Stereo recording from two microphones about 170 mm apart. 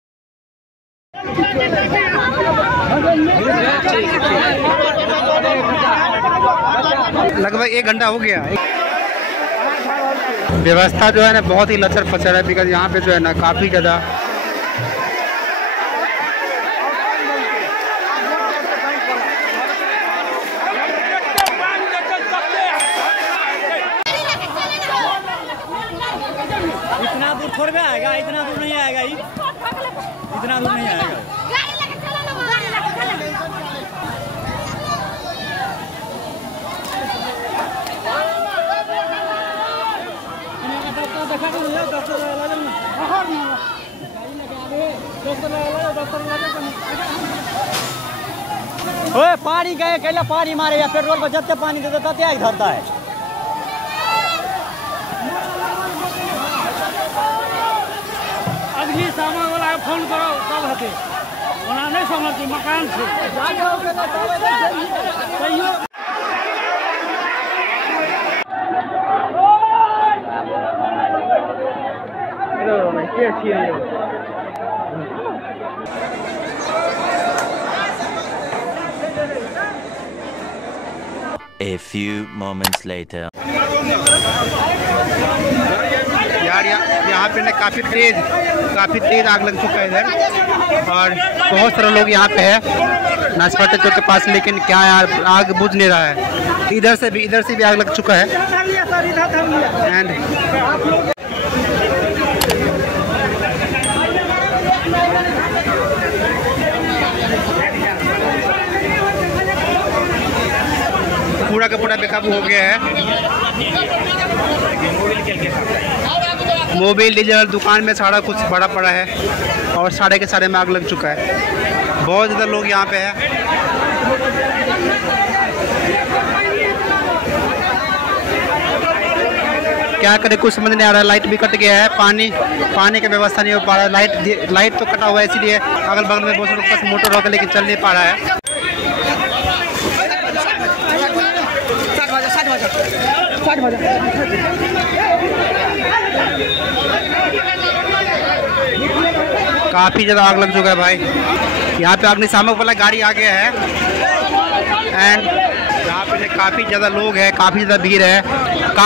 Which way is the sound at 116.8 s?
15° left (ahead or behind).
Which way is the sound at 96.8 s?
20° left (ahead or behind).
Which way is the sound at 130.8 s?
25° left (ahead or behind).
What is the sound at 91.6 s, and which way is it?
A man's voice, 30° left (ahead or behind).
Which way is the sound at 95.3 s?
40° left (ahead or behind).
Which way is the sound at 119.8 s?
25° left (ahead or behind).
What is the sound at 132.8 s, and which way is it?
A man's voice, 15° left (ahead or behind).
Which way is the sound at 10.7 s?
35° left (ahead or behind).